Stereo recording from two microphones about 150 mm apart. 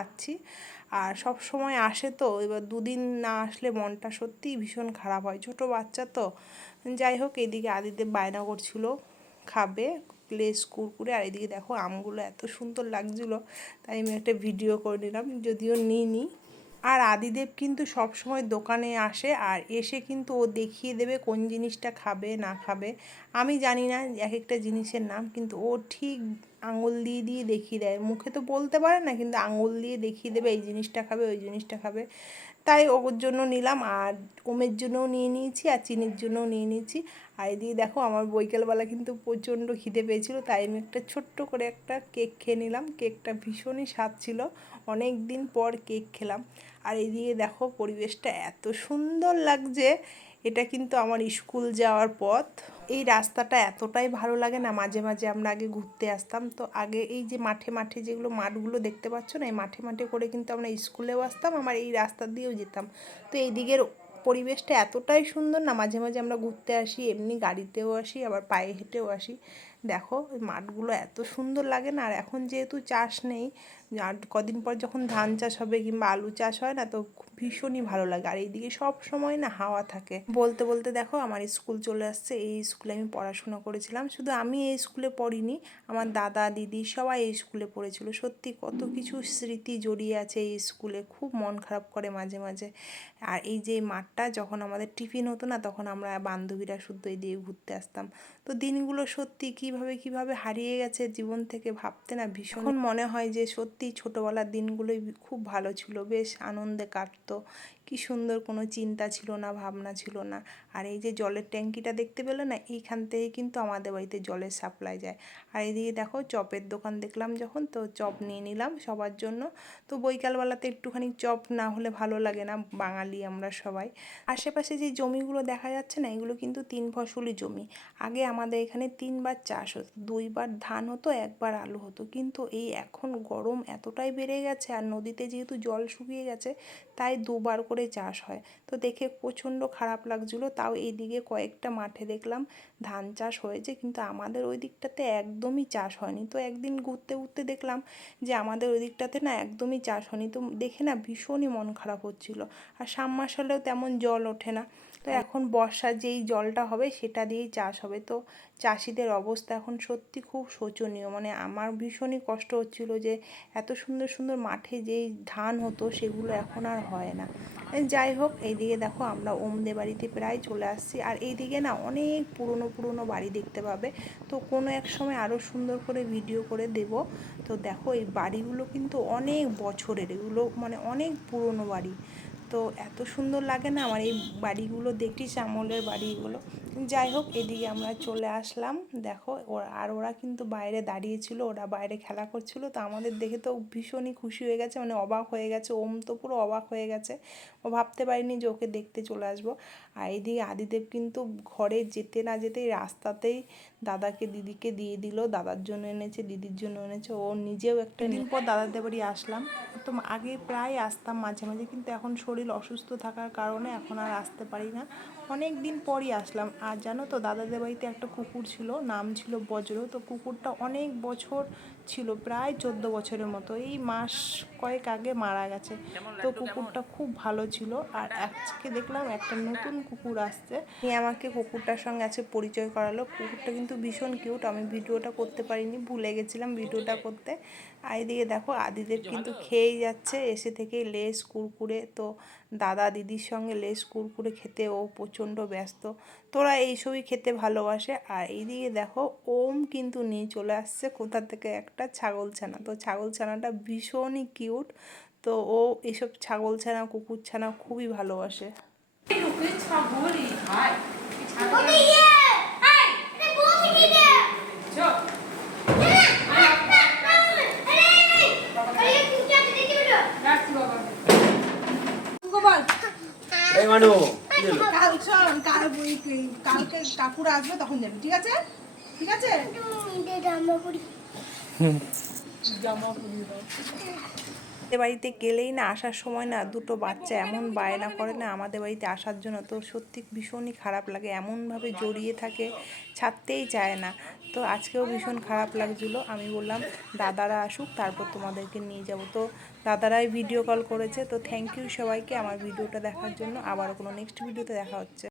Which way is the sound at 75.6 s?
10° right (ahead or behind).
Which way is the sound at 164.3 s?
15° right (ahead or behind).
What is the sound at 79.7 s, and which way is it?
Speech, centre (ahead or behind).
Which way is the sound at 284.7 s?
Centre (ahead or behind).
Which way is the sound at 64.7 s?
25° right (ahead or behind).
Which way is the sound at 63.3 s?
30° left (ahead or behind).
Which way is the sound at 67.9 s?
5° right (ahead or behind).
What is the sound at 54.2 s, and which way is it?
A woman's voice, 10° right (ahead or behind).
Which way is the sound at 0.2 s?
5° right (ahead or behind).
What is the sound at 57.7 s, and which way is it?
A woman's voice, 10° right (ahead or behind).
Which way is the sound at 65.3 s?
30° right (ahead or behind).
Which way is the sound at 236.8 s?
25° right (ahead or behind).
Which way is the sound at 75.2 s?
20° right (ahead or behind).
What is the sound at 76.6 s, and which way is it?
Speech, 5° right (ahead or behind).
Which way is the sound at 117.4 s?
Centre (ahead or behind).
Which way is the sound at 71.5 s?
5° right (ahead or behind).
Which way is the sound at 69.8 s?
5° right (ahead or behind).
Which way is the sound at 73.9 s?
15° right (ahead or behind).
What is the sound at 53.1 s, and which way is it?
A woman's voice, 25° right (ahead or behind).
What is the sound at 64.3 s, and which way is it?
A woman's voice, 10° right (ahead or behind).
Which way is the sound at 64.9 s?
10° right (ahead or behind).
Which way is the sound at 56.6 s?
25° right (ahead or behind).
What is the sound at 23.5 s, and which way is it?
A woman's voice, 5° right (ahead or behind).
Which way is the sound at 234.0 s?
5° right (ahead or behind).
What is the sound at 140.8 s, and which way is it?
Speech, 5° right (ahead or behind).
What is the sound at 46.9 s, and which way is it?
Speech, 5° right (ahead or behind).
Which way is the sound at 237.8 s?
Centre (ahead or behind).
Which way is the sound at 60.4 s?
10° right (ahead or behind).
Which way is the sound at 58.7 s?
5° right (ahead or behind).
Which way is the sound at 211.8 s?
5° right (ahead or behind).